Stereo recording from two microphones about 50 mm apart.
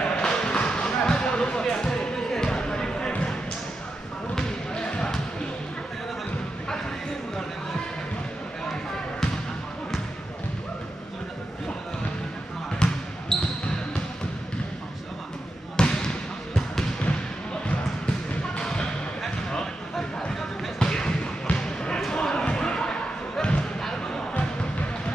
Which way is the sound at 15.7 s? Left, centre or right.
Centre.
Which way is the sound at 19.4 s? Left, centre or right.
Centre.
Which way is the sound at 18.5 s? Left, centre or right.
Centre.